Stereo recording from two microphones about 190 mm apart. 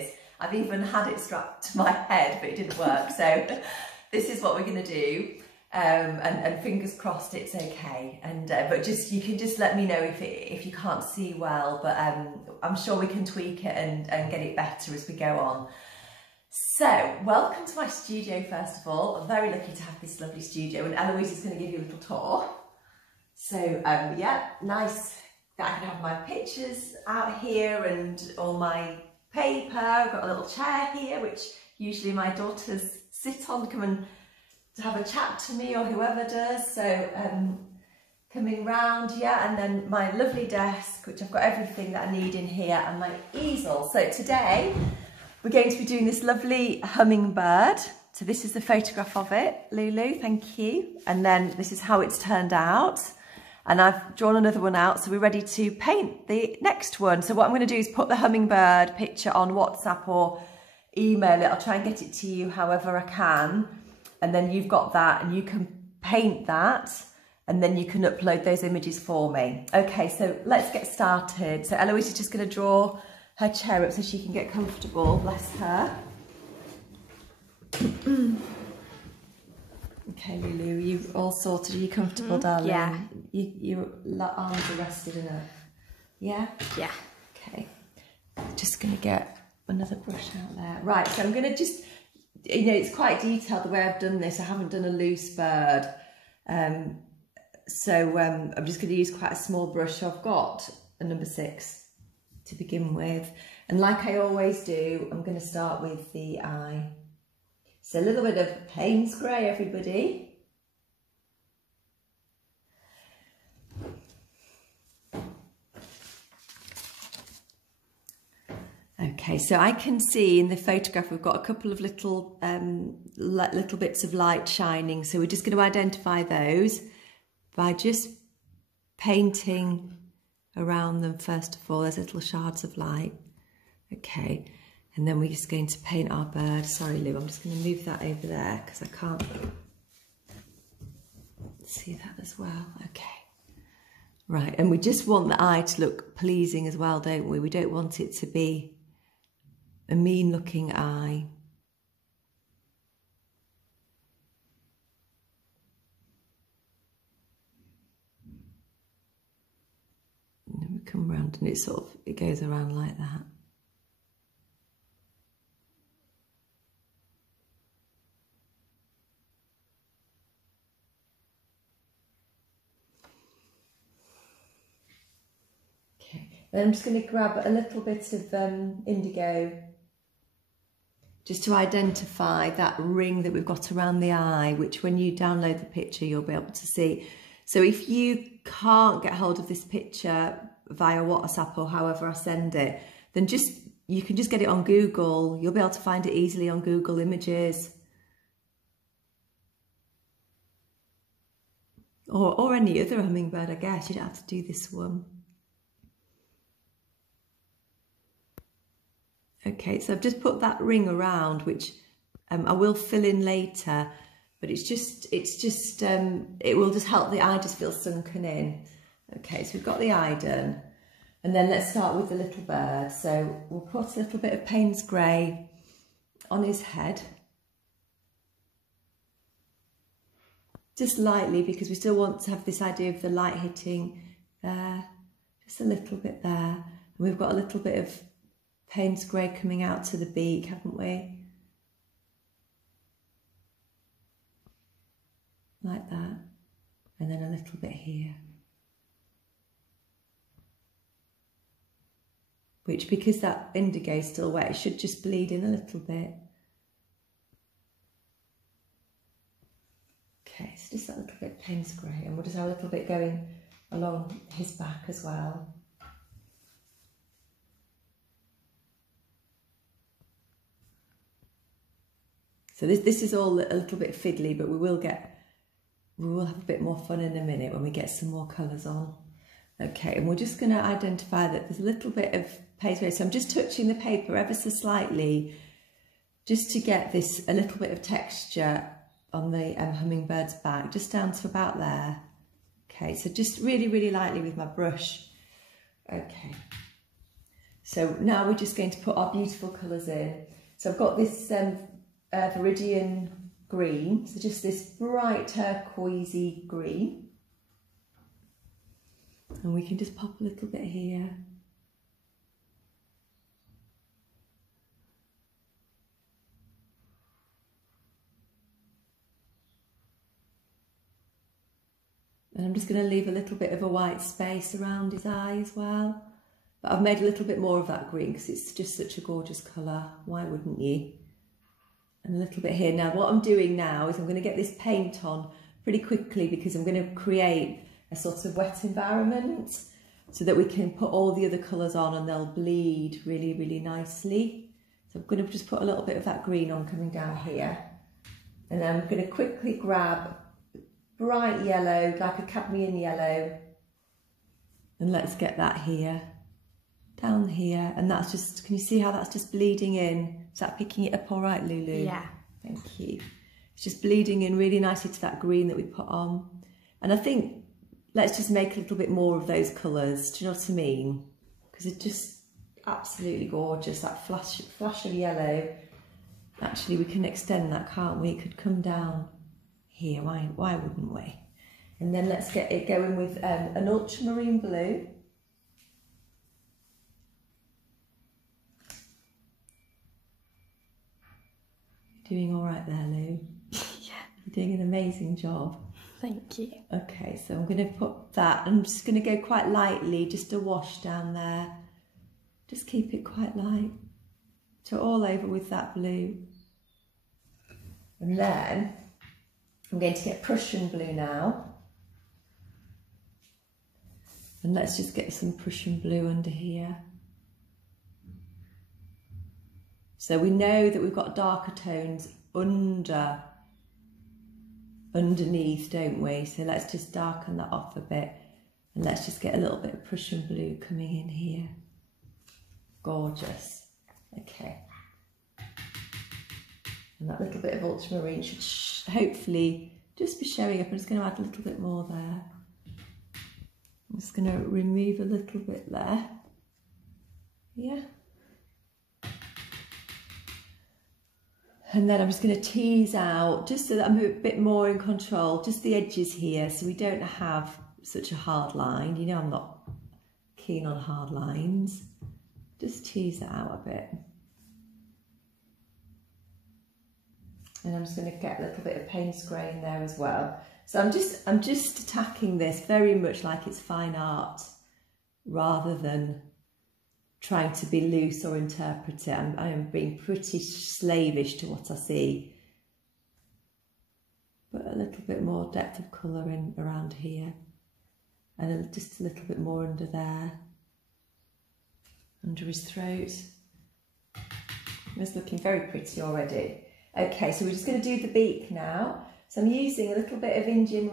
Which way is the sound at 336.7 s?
35° right (ahead or behind).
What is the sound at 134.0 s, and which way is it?
Speech, 35° right (ahead or behind).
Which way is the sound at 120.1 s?
35° right (ahead or behind).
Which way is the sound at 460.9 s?
50° right (ahead or behind).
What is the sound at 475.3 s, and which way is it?
Speech, 30° right (ahead or behind).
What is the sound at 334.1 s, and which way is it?
Speech, 35° right (ahead or behind).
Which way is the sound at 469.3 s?
20° right (ahead or behind).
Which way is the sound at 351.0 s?
20° right (ahead or behind).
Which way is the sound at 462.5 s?
35° right (ahead or behind).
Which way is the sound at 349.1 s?
20° right (ahead or behind).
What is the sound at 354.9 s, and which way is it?
Speech, 35° right (ahead or behind).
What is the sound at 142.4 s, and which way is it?
Speech, 50° right (ahead or behind).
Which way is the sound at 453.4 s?
35° right (ahead or behind).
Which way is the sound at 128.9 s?
45° right (ahead or behind).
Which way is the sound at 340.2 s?
35° right (ahead or behind).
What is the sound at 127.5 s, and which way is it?
Speech, 40° right (ahead or behind).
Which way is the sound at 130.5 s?
40° right (ahead or behind).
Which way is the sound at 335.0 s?
50° right (ahead or behind).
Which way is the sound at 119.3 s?
50° right (ahead or behind).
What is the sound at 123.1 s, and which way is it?
Speech, 30° right (ahead or behind).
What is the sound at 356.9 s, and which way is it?
Speech, 35° right (ahead or behind).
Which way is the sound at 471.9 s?
35° right (ahead or behind).